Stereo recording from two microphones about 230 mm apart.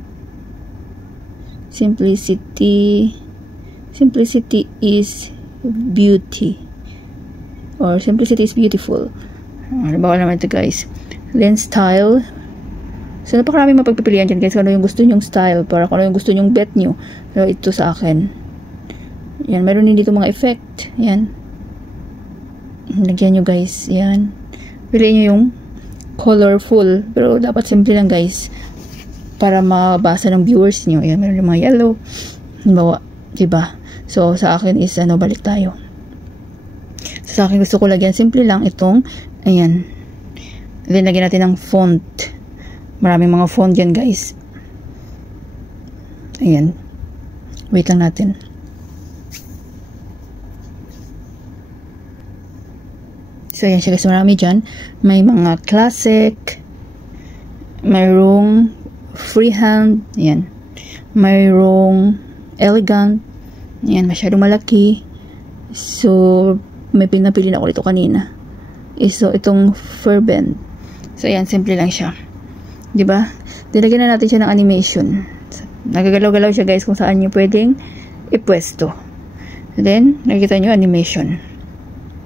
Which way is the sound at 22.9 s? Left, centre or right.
Centre.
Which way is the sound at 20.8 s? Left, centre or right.
Centre.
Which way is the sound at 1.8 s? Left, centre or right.
Right.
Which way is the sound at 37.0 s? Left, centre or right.
Centre.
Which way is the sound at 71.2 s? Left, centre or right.
Centre.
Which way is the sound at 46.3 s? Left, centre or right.
Centre.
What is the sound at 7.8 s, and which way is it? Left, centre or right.
Speech, right.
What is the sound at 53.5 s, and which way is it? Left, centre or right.
A woman's voice, centre.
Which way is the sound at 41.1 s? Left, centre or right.
Centre.